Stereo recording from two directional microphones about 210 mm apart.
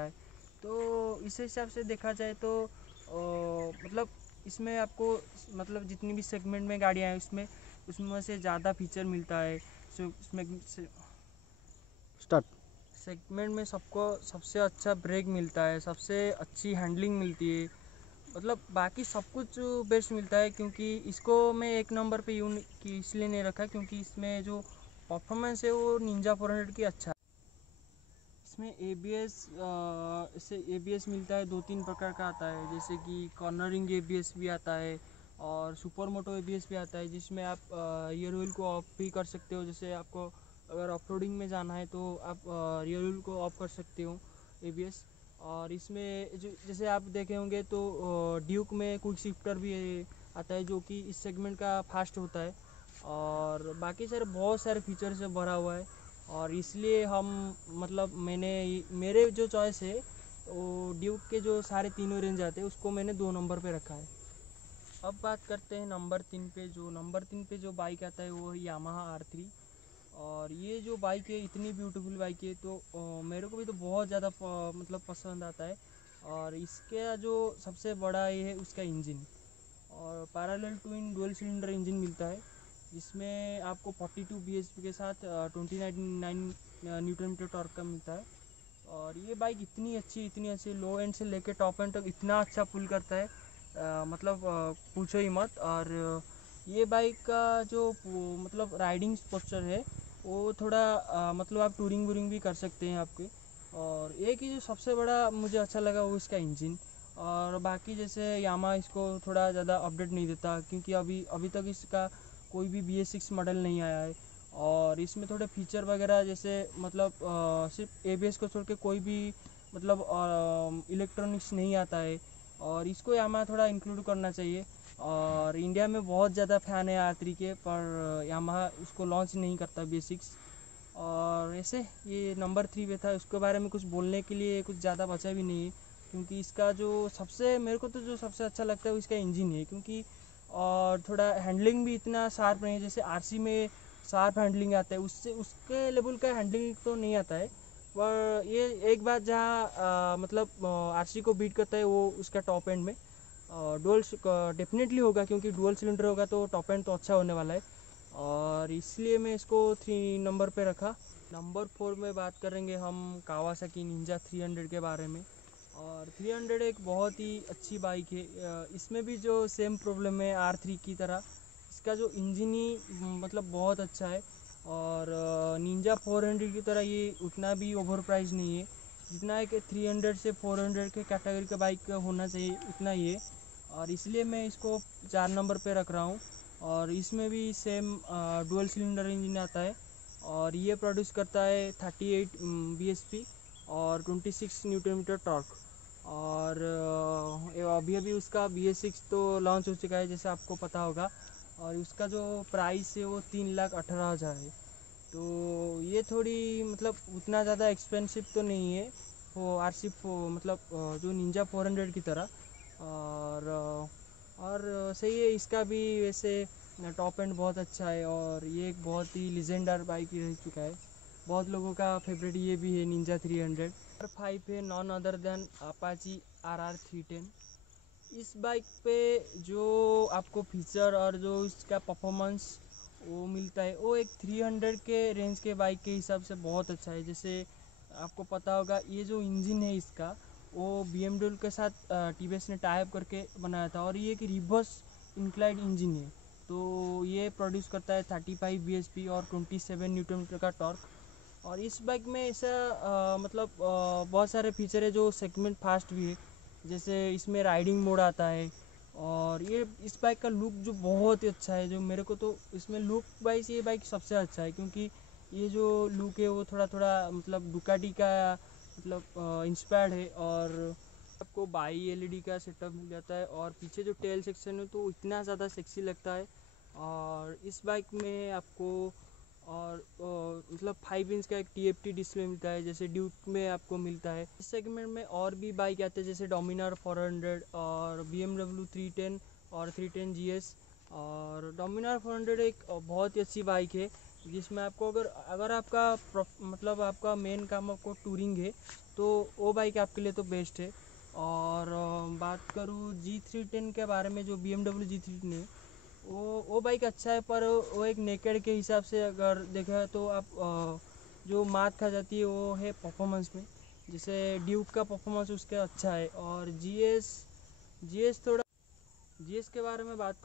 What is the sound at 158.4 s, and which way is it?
Speech, 20° left (ahead or behind).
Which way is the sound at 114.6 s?
45° left (ahead or behind).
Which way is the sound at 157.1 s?
45° left (ahead or behind).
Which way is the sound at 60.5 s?
15° left (ahead or behind).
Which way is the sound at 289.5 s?
35° left (ahead or behind).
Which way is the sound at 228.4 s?
25° left (ahead or behind).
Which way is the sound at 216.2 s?
45° left (ahead or behind).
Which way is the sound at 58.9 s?
Centre (ahead or behind).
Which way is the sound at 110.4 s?
35° left (ahead or behind).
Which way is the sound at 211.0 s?
40° left (ahead or behind).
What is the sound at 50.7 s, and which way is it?
Speech, 20° left (ahead or behind).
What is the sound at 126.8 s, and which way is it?
Speech, 40° left (ahead or behind).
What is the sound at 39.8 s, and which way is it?
Speech, 5° left (ahead or behind).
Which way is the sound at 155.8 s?
35° left (ahead or behind).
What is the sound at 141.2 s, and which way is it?
Speech, 15° left (ahead or behind).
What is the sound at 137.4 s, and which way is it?
Speech, 40° left (ahead or behind).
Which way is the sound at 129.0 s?
45° left (ahead or behind).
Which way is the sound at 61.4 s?
20° left (ahead or behind).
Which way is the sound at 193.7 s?
40° left (ahead or behind).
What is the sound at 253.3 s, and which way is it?
Speech, 25° left (ahead or behind).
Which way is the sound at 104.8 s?
40° left (ahead or behind).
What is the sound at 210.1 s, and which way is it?
Speech, 40° left (ahead or behind).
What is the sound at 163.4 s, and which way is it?
Speech, 25° left (ahead or behind).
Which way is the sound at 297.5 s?
35° left (ahead or behind).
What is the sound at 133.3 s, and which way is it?
Speech, 35° left (ahead or behind).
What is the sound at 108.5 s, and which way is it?
Speech, 45° left (ahead or behind).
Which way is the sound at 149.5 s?
40° left (ahead or behind).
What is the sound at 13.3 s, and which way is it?
Speech, 15° left (ahead or behind).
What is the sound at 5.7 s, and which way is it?
Speech, centre (ahead or behind).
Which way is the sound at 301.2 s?
40° left (ahead or behind).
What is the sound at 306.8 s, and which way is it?
Speech, 40° left (ahead or behind).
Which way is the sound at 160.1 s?
45° left (ahead or behind).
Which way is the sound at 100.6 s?
30° left (ahead or behind).